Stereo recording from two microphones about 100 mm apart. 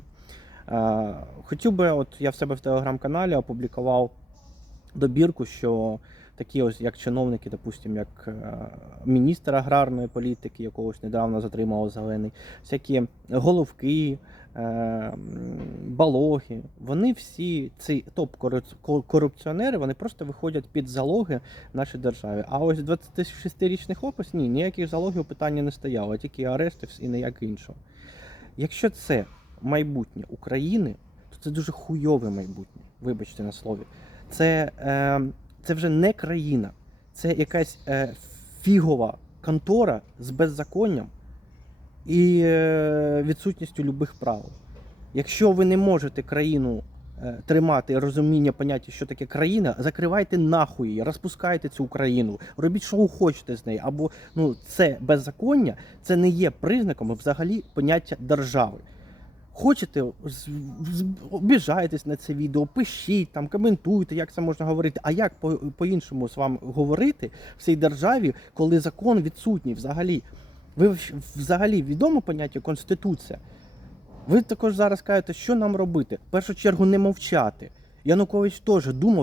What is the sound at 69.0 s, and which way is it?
Speech, 55° right (ahead or behind).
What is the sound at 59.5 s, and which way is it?
Speech, 40° right (ahead or behind).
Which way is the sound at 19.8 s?
45° right (ahead or behind).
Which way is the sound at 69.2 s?
40° right (ahead or behind).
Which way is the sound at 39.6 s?
40° right (ahead or behind).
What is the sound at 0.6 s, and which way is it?
Speech, 40° right (ahead or behind).